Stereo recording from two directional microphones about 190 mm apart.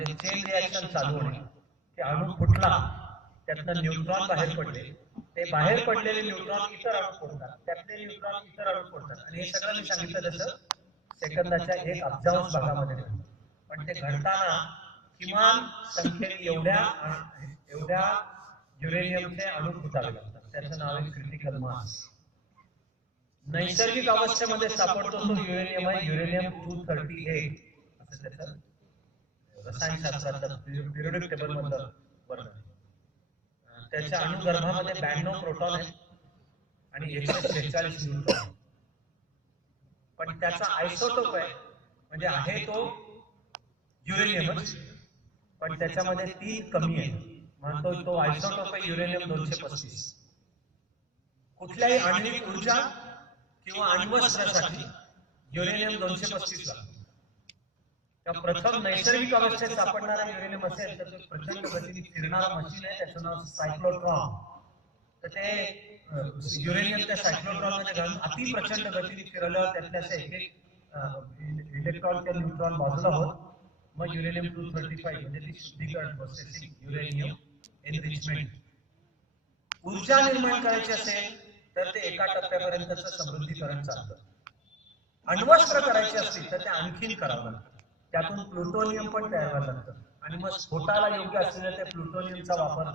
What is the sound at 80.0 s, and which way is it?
A man's voice, 40° right (ahead or behind).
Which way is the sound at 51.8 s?
40° right (ahead or behind).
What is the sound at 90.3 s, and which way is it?
A man's voice, 40° right (ahead or behind).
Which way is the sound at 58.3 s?
45° right (ahead or behind).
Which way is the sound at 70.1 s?
45° right (ahead or behind).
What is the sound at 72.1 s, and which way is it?
A man's voice, 45° right (ahead or behind).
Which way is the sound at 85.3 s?
40° right (ahead or behind).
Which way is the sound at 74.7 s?
45° right (ahead or behind).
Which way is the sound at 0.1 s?
40° right (ahead or behind).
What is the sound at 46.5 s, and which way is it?
A man's voice, 45° right (ahead or behind).